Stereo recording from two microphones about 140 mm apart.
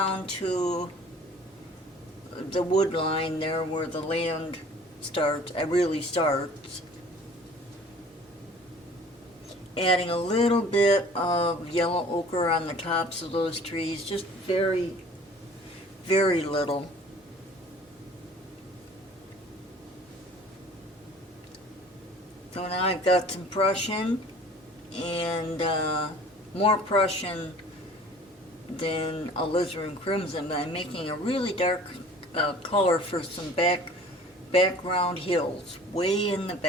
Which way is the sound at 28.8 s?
40° left (ahead or behind).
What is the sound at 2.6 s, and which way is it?
Speech, 40° left (ahead or behind).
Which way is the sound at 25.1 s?
40° left (ahead or behind).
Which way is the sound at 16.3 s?
45° left (ahead or behind).